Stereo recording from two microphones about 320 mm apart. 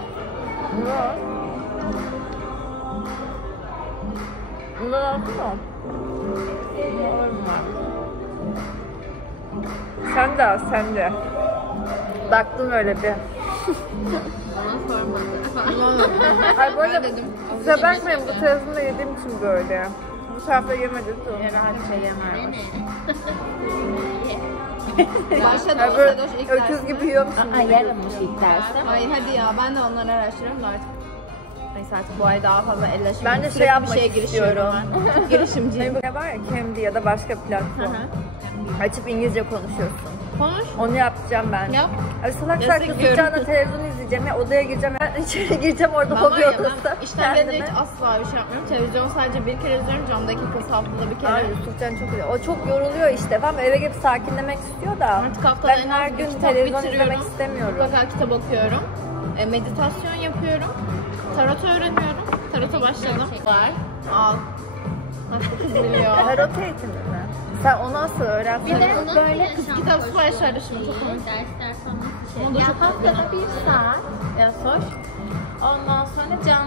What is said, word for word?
Да. Да, tamam. Normal. Sen de al, sen de. Baktım öyle bir. Bana sormadı. Ay bu arada size bakmayın, bu tarzında yediğim için böyle. Bu tarafta yemedim. Herhalde şey yememiş. Başladı o Sedoş ilk dersi. Öküz gibi yiyor musun? Aa, yarınmış ilk dersi. Ay hadi ya, ben de onları araştırıyorum da artık. Neyse artık bu ay daha fazla elleşim. Ben de şey yapmak bir istiyorum. Girişimciyim. Ne var ya, Cambly ya da başka platform. Açıp İngilizce konuşuyorsun. Konuş. Onu yapacağım ben. Yap. Abi salak salak sıcağına televizyon izleyeceğim ya, odaya gireceğim, ben içeri gireceğim, orada hobi odası. İşten gelince hiç asla bir şey yapmıyorum. Televizyon sadece bir kere izliyorum, camdaki kız haftada bir kere. Ay Yusufcan çok güzel. O çok yoruluyor işte. Tamam, eve gelip sakinlemek istiyor da. Artık haftada ben her gün televizyon izlemek istemiyorum. Mutlaka kitap okuyorum. E, meditasyon yapıyorum. Tarot öğreniyorum. Tarot'a başladım. Var. Al. Nasıl kız biliyor? Tarot eğitimi mi? Sen onu nasıl öğrendin? Bir de böyle kız kitap sipariş verdi şimdi, çok komik. Dersler falan bir şey. Ya haftada bir saat ya sor. Ondan sonra canlı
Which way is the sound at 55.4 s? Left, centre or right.
Right.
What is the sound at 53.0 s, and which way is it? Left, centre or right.
A woman's voice, centre.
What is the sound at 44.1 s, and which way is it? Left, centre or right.
A woman's voice, centre.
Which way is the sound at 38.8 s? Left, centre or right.
Centre.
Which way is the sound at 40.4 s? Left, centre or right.
Right.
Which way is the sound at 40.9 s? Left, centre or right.
Centre.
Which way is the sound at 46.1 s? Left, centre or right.
Right.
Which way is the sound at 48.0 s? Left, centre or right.
Right.